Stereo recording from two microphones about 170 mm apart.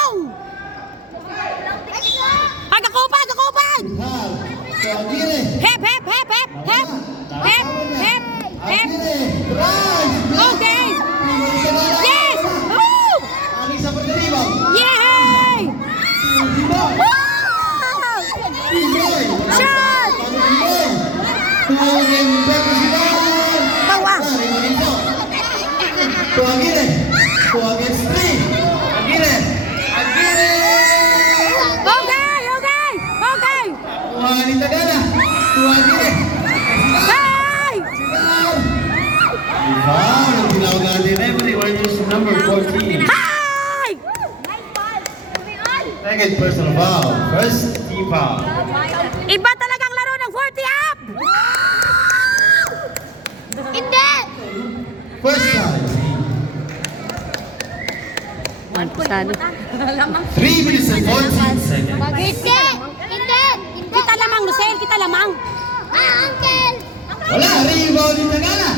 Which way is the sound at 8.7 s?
50° right (ahead or behind).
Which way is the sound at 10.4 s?
55° right (ahead or behind).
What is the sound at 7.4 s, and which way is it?
Children playing, 45° right (ahead or behind).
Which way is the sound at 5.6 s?
40° right (ahead or behind).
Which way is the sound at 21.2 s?
50° right (ahead or behind).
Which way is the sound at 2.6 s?
40° right (ahead or behind).